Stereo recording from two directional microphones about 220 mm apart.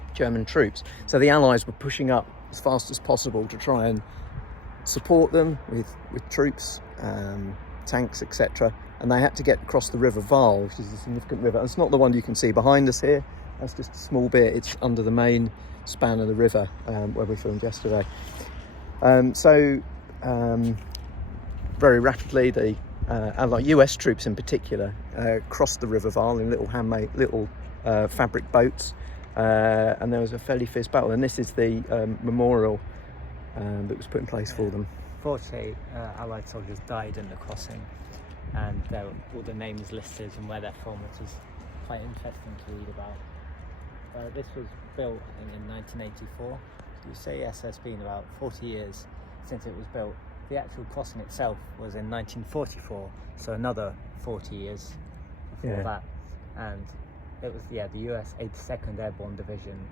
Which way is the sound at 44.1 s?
25° left (ahead or behind).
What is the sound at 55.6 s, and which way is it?
Speech, 10° left (ahead or behind).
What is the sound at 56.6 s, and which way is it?
Speech, 10° right (ahead or behind).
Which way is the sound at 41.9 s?
20° left (ahead or behind).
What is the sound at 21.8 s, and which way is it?
Speech, 5° left (ahead or behind).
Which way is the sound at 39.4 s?
5° right (ahead or behind).